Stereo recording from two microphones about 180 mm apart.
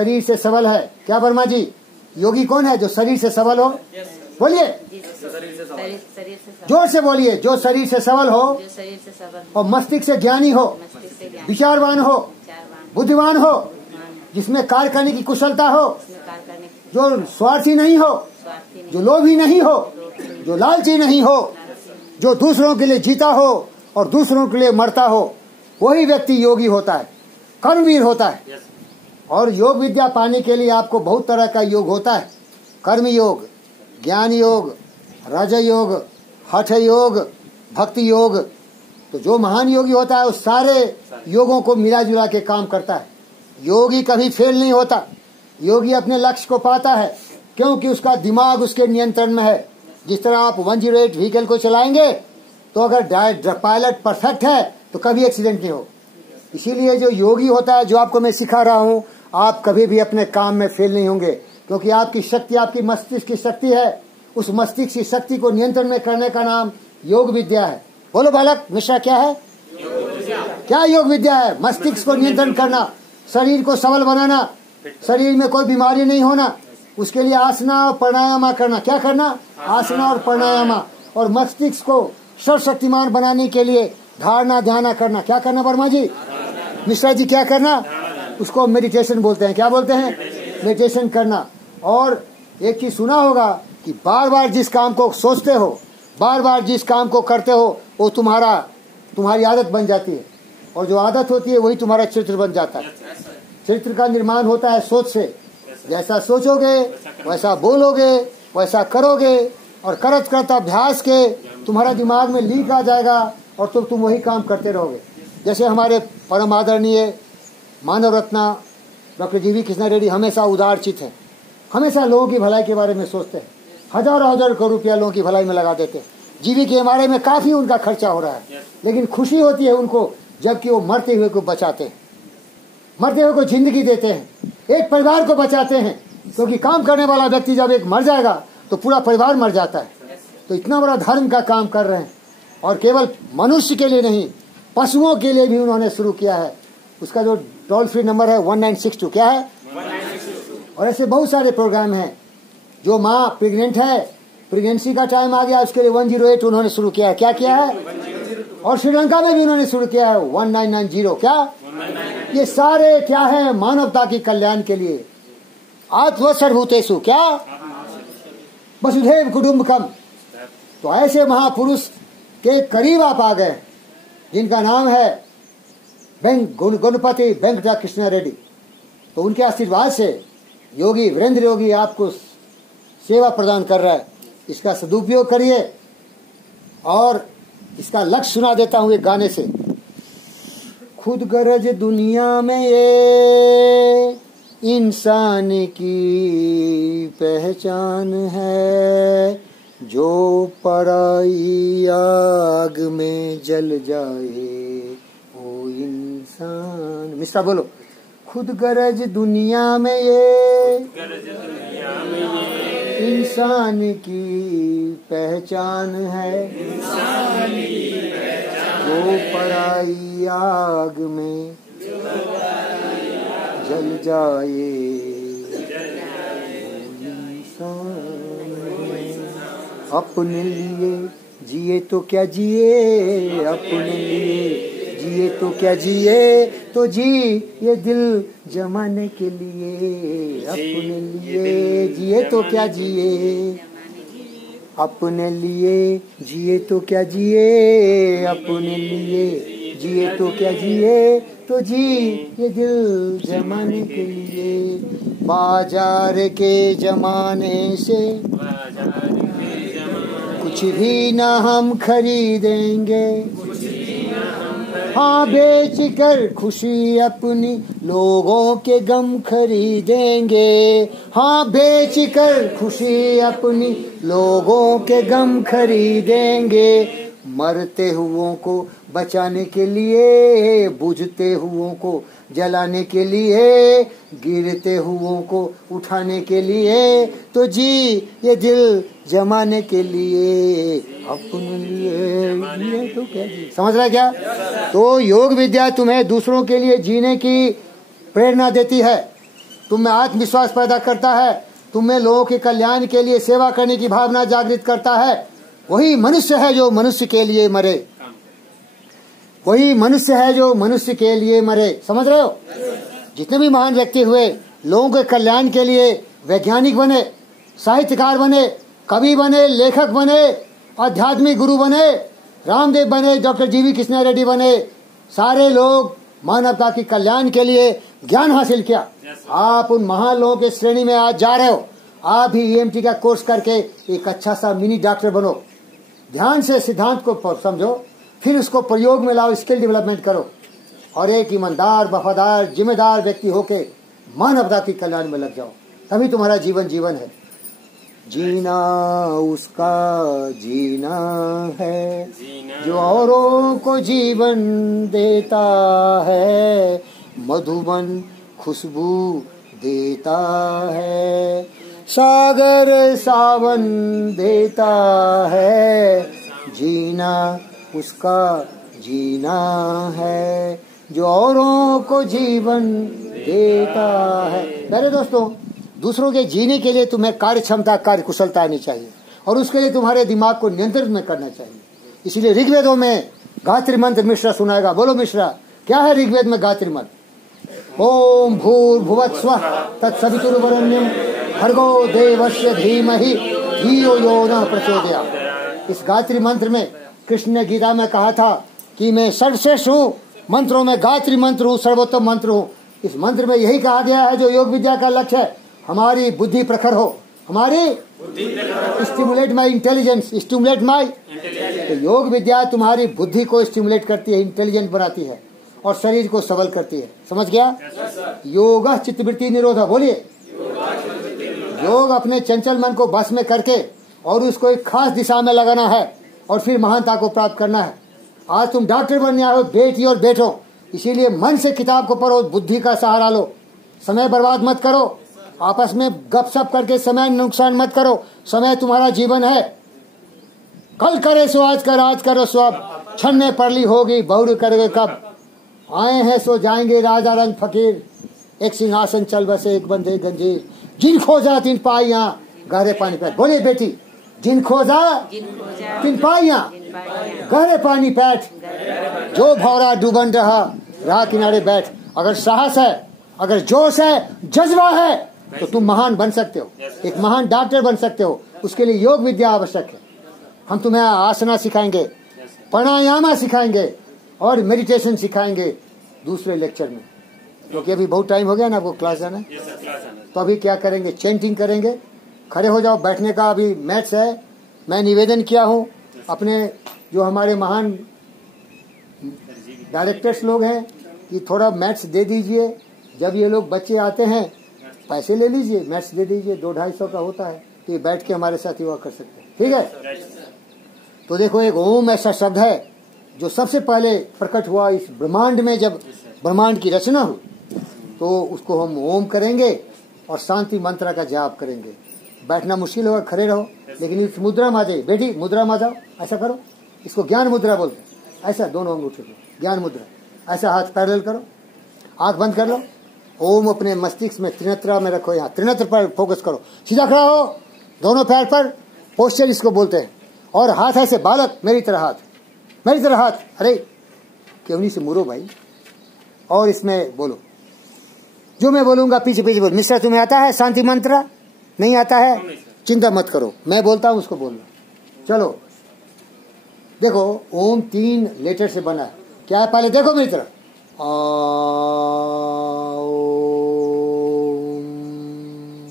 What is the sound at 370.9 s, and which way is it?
Speech, 20° left (ahead or behind).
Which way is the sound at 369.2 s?
20° left (ahead or behind).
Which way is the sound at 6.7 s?
20° left (ahead or behind).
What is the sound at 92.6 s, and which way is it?
A man's voice, 25° left (ahead or behind).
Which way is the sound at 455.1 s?
Centre (ahead or behind).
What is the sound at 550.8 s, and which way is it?
Mantra, 30° left (ahead or behind).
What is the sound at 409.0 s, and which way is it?
Speech, 30° left (ahead or behind).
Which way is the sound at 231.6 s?
10° left (ahead or behind).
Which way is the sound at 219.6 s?
20° left (ahead or behind).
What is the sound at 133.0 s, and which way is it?
A man's voice, 25° left (ahead or behind).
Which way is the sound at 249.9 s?
10° left (ahead or behind).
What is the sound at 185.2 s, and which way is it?
Speech, 35° left (ahead or behind).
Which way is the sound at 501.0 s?
25° left (ahead or behind).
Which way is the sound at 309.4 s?
15° left (ahead or behind).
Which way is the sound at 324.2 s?
25° left (ahead or behind).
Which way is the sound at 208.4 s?
15° left (ahead or behind).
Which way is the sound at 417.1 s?
30° left (ahead or behind).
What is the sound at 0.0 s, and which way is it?
Speech, 25° left (ahead or behind).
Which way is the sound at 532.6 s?
15° left (ahead or behind).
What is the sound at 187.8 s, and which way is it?
Speech, 30° left (ahead or behind).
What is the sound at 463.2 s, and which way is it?
Speech, 20° left (ahead or behind).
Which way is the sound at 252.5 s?
25° left (ahead or behind).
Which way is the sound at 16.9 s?
25° left (ahead or behind).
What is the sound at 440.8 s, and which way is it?
Speech, 30° left (ahead or behind).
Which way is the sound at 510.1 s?
25° left (ahead or behind).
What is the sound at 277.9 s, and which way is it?
Speech, 15° left (ahead or behind).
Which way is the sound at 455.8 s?
25° left (ahead or behind).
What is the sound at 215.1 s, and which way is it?
Mantra, 25° left (ahead or behind).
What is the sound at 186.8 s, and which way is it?
Mantra, 30° left (ahead or behind).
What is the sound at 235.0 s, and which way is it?
Speech, 5° left (ahead or behind).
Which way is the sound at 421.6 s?
30° left (ahead or behind).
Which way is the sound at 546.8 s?
30° left (ahead or behind).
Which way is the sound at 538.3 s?
20° left (ahead or behind).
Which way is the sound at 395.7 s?
25° left (ahead or behind).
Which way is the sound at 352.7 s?
20° left (ahead or behind).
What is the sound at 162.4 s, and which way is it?
Speech, 20° left (ahead or behind).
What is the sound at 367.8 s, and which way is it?
Mantra, 15° left (ahead or behind).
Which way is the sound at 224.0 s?
15° left (ahead or behind).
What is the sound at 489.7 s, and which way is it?
Speech, 25° left (ahead or behind).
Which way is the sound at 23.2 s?
20° left (ahead or behind).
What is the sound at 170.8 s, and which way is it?
A man's voice, 30° left (ahead or behind).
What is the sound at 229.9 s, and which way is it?
Speech, 15° left (ahead or behind).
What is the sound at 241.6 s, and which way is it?
Music, 20° left (ahead or behind).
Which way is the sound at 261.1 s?
30° left (ahead or behind).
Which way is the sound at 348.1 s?
20° left (ahead or behind).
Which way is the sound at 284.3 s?
20° left (ahead or behind).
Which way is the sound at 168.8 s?
30° left (ahead or behind).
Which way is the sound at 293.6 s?
10° left (ahead or behind).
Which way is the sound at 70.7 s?
20° left (ahead or behind).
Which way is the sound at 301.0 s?
25° left (ahead or behind).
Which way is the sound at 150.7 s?
30° left (ahead or behind).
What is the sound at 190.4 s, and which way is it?
Speech, 25° left (ahead or behind).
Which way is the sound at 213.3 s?
25° left (ahead or behind).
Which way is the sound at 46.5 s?
25° left (ahead or behind).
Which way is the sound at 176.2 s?
35° left (ahead or behind).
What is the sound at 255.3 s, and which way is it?
Speech, 25° left (ahead or behind).